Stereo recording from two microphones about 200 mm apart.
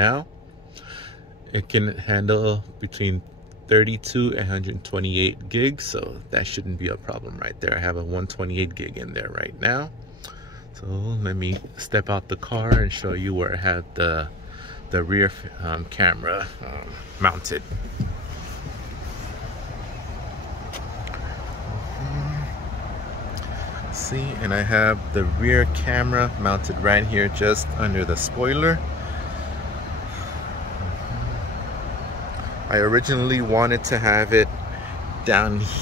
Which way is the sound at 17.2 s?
15° right (ahead or behind).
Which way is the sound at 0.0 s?
25° right (ahead or behind).